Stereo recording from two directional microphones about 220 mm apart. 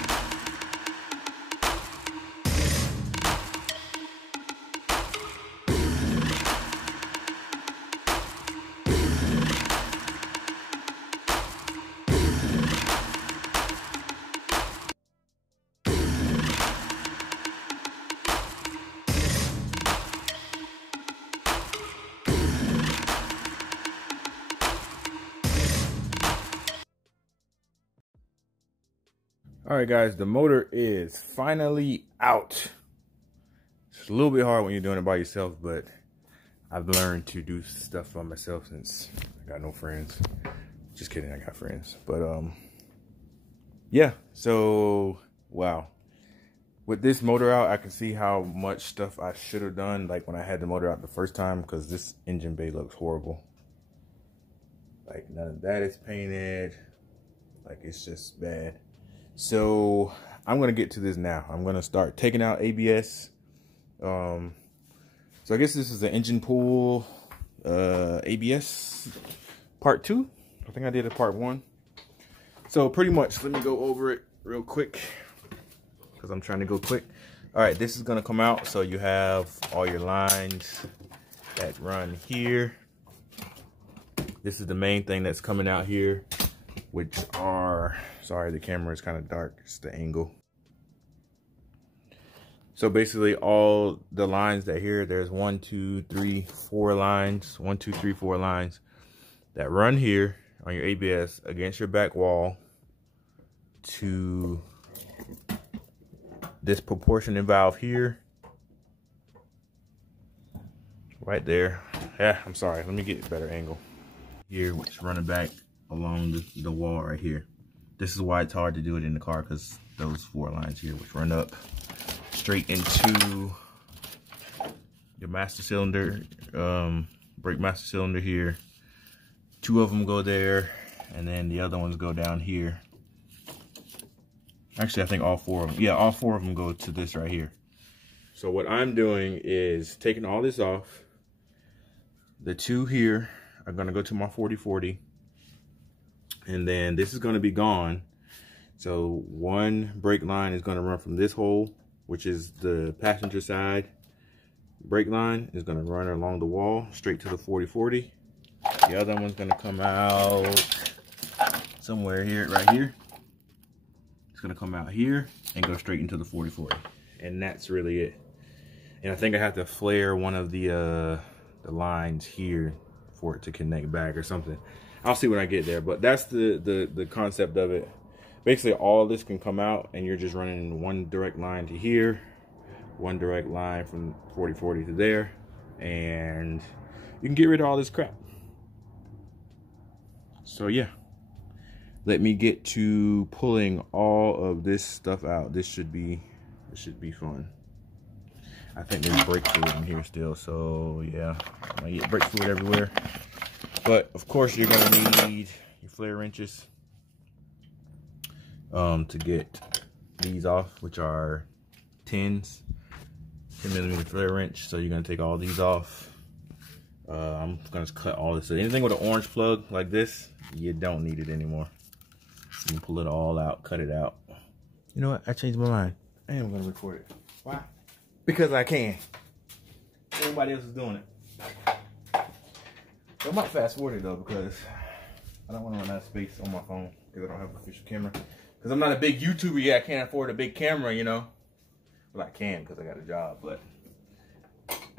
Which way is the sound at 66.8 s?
20° left (ahead or behind).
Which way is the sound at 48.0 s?
10° right (ahead or behind).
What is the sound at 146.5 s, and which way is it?
Speech, 5° left (ahead or behind).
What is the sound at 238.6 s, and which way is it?
Speech, 10° left (ahead or behind).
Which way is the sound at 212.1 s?
25° left (ahead or behind).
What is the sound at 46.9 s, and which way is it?
Speech, 10° left (ahead or behind).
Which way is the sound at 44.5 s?
Centre (ahead or behind).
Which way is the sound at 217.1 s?
20° right (ahead or behind).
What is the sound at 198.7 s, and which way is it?
Speech, 5° left (ahead or behind).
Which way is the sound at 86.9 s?
15° right (ahead or behind).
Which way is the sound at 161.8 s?
20° left (ahead or behind).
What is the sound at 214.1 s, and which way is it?
Speech, 15° right (ahead or behind).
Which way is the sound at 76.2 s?
10° left (ahead or behind).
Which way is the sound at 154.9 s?
10° left (ahead or behind).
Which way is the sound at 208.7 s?
30° left (ahead or behind).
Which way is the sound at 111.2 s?
Centre (ahead or behind).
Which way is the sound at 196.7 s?
5° left (ahead or behind).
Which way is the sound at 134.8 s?
Centre (ahead or behind).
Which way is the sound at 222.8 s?
15° right (ahead or behind).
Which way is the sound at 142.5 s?
5° left (ahead or behind).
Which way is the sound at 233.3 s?
10° right (ahead or behind).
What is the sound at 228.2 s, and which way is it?
Speech, 10° left (ahead or behind).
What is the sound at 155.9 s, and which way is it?
Speech, 5° left (ahead or behind).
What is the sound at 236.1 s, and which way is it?
Speech, centre (ahead or behind).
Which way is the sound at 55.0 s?
10° right (ahead or behind).